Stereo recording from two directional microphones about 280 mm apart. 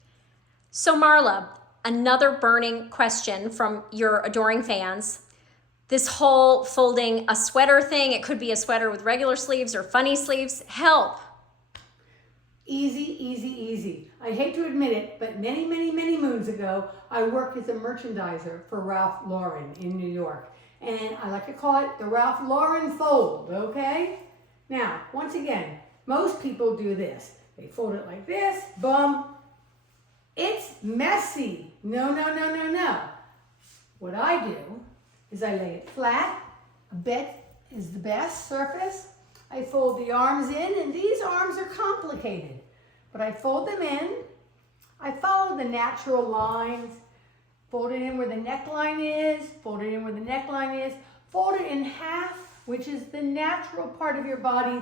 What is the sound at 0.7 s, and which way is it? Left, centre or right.
A woman's voice, centre.